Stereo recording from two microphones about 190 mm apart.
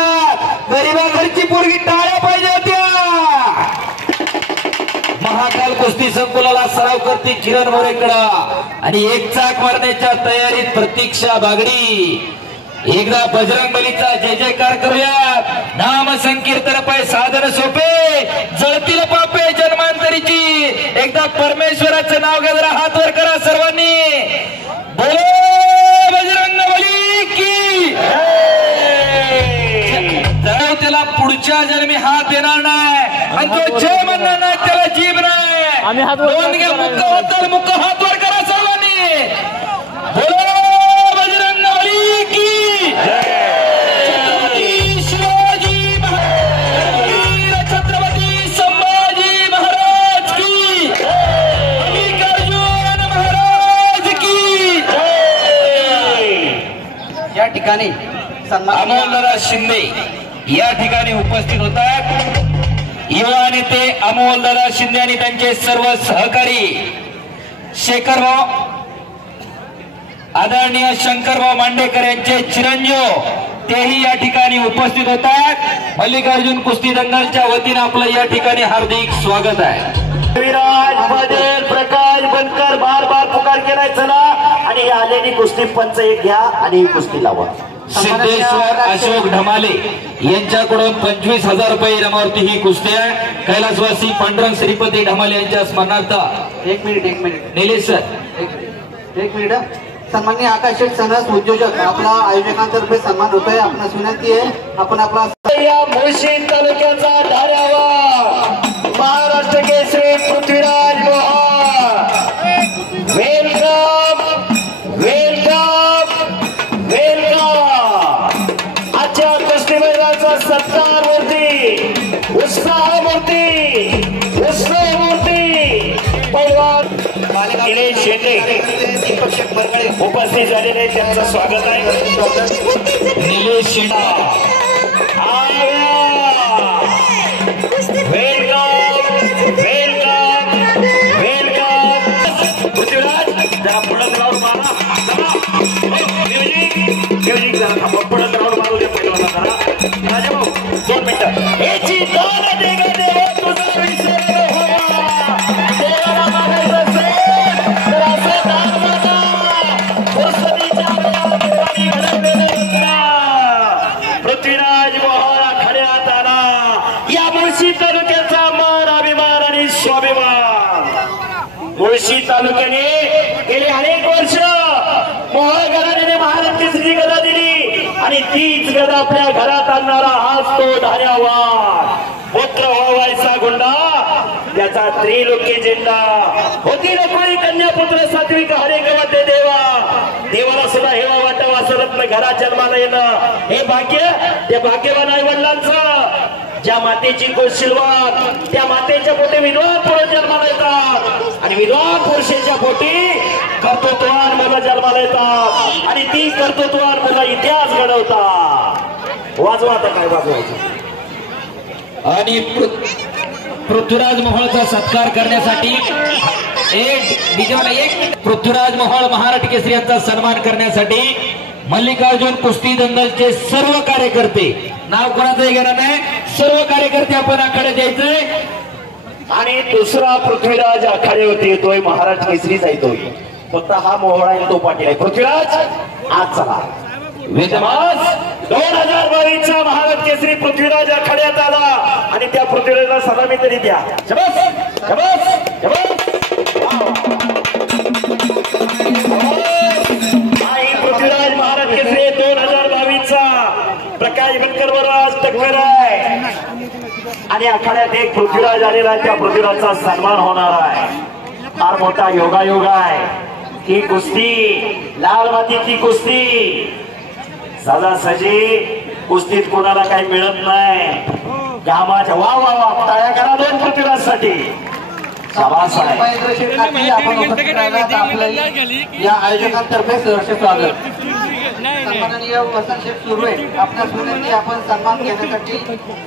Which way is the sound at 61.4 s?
20° left (ahead or behind).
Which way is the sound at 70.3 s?
30° left (ahead or behind).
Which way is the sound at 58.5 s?
25° left (ahead or behind).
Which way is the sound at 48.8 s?
30° left (ahead or behind).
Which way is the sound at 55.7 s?
30° left (ahead or behind).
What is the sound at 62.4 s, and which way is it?
Music, 20° left (ahead or behind).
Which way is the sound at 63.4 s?
25° left (ahead or behind).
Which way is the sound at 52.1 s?
25° left (ahead or behind).